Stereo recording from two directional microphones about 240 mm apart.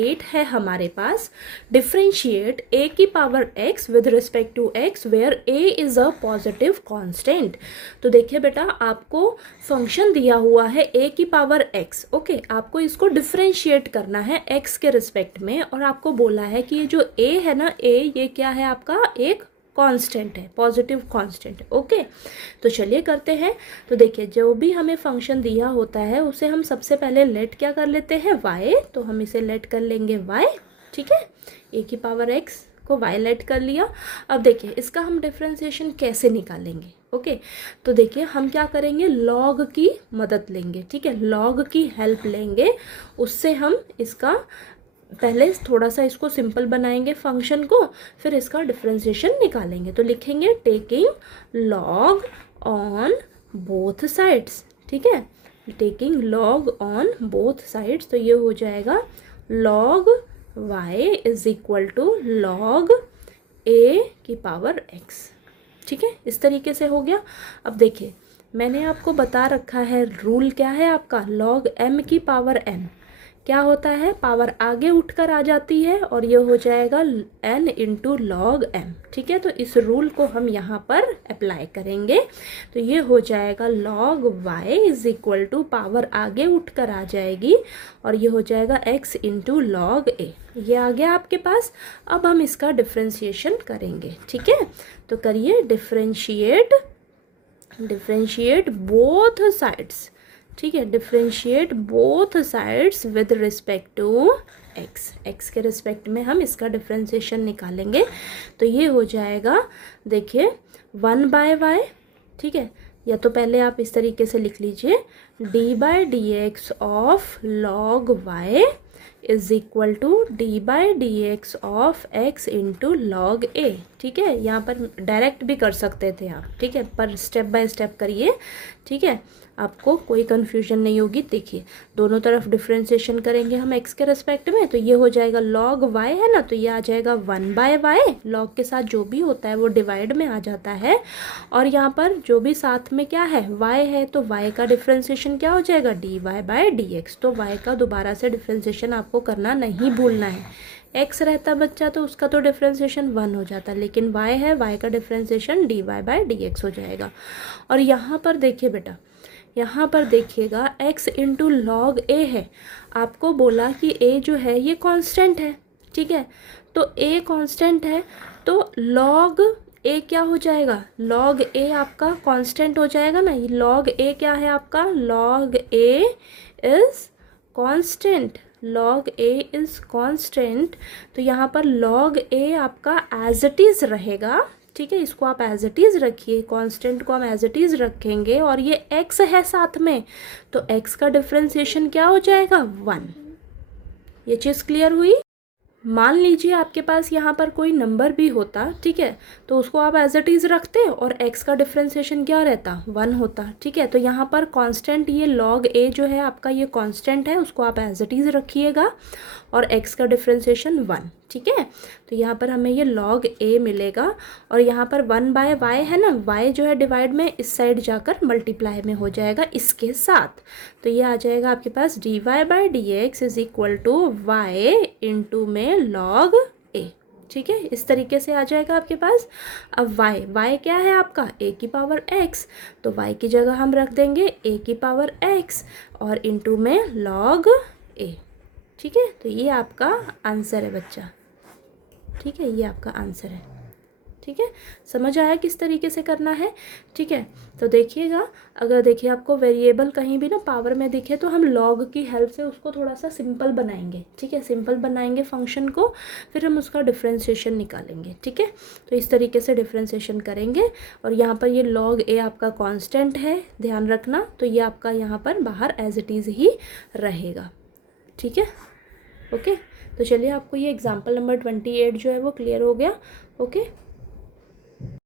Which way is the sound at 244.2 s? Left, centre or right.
Right.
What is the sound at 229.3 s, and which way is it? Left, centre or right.
A woman's voice, right.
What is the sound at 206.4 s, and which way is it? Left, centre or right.
Speech, right.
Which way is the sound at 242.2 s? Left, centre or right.
Right.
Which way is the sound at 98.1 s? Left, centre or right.
Right.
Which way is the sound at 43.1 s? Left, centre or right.
Right.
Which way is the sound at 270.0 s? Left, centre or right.
Right.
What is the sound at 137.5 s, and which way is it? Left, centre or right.
Speech, right.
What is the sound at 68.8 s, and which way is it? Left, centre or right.
A woman's voice, right.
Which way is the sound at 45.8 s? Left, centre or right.
Right.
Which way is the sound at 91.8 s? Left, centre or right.
Right.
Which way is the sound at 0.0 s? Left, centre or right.
Right.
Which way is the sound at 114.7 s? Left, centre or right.
Right.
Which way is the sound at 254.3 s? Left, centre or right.
Right.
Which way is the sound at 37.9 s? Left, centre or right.
Right.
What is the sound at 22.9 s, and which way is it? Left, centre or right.
A woman's voice, right.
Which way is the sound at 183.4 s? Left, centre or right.
Right.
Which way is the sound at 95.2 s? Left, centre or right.
Right.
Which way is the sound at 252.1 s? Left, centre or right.
Right.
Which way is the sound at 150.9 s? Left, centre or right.
Right.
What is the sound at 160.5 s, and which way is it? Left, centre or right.
A woman's voice, right.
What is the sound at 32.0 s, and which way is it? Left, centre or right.
A woman's voice, right.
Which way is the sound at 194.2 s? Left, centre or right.
Right.